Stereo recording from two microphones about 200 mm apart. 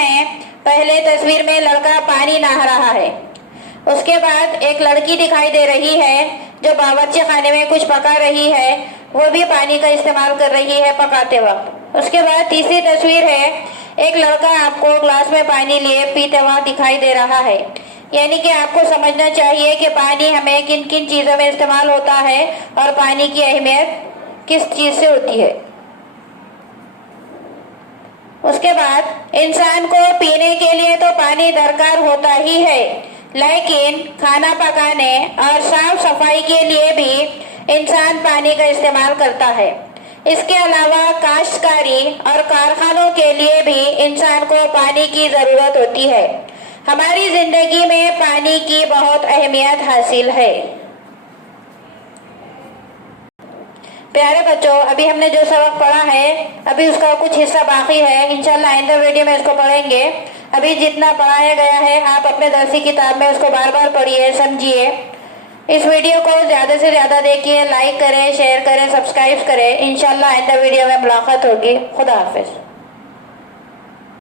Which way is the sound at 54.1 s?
40° left (ahead or behind).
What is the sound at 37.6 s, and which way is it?
A woman's voice, 40° left (ahead or behind).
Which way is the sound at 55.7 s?
45° left (ahead or behind).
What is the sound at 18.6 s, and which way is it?
A woman's voice, 40° left (ahead or behind).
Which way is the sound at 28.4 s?
40° left (ahead or behind).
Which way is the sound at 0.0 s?
40° left (ahead or behind).